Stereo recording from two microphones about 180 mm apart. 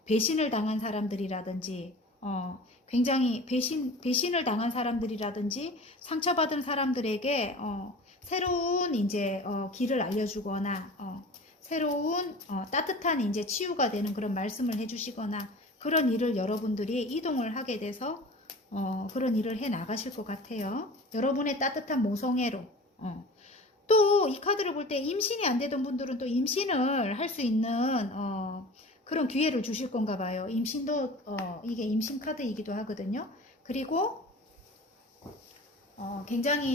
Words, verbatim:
배신을 당한 사람들이라든지 어, 굉장히 배신, 배신을 당한 사람들이라든지 상처받은 사람들에게 어, 새로운 이제 어, 길을 알려주거나 어, 새로운 어, 따뜻한 이제 치유가 되는 그런 말씀을 해주시거나 그런 일을 여러분들이 이동을 하게 돼서 어, 그런 일을 해 나가실 것 같아요. 여러분의 따뜻한 모성애로. 어. 또 이 카드를 볼 때 임신이 안 되던 분들은 또 임신을 할 수 있는 어, 그런 기회를 주실 건가 봐요. 임신도 어, 이게 임신 카드이기도 하거든요. 그리고 어, 굉장히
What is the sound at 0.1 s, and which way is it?
A woman's voice, 35° left (ahead or behind).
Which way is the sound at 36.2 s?
40° left (ahead or behind).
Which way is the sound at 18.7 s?
40° left (ahead or behind).